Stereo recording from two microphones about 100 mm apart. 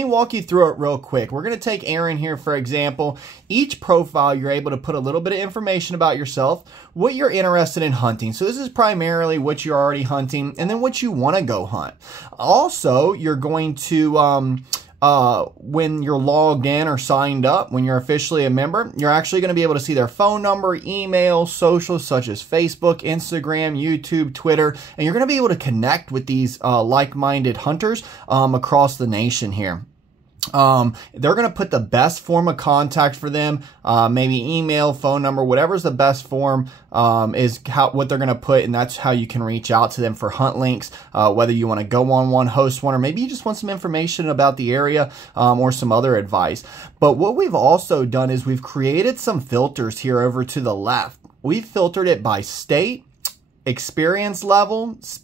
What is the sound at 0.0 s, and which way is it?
Speech, 35° right (ahead or behind).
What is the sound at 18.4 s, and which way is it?
Speech, 35° right (ahead or behind).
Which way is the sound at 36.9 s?
35° right (ahead or behind).